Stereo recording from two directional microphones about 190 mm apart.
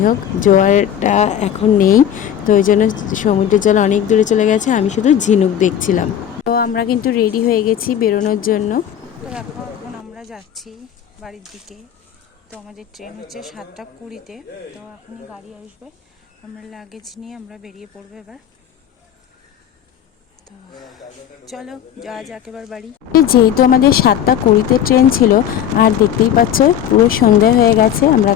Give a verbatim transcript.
হোক জোয়ারটা এখন নেই, তো ওই জন্য সমুদ্রের জল অনেক দূরে চলে গেছে, আমি শুধু ঝিনুক দেখছিলাম। তো আমরা কিন্তু রেডি হয়ে গেছি বেরোনোর জন্য। তো এখন এখন আমরা যাচ্ছি বাড়ির দিকে। তো আমাদের ট্রেন হচ্ছে সাতটা কুড়িতে, তো এখনই গাড়ি আসবে, আমরা লাগেজ নিয়ে আমরা বেরিয়ে পড়বো এবার। তো চলো যাওয়া যাক এবার বাড়ি। যেহেতু আমাদের সাতটা কুড়িতে ট্রেন ছিল, আর দেখতেই পাচ্ছ পুরো সন্ধ্যা হয়ে গেছে, আমরা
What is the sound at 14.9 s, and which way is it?
Speech, 5° right (ahead or behind).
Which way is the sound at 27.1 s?
50° left (ahead or behind).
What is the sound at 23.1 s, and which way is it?
Speech, 50° left (ahead or behind).